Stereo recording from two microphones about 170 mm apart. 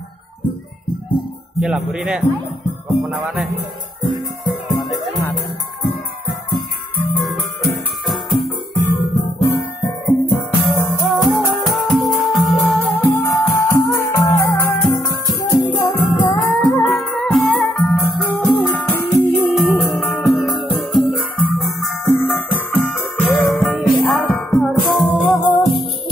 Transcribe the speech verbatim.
Oke, lamburi nek kok menawane. Mate cengat.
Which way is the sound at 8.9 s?
20° left (ahead or behind).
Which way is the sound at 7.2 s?
Centre (ahead or behind).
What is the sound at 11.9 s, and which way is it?
Music, 25° left (ahead or behind).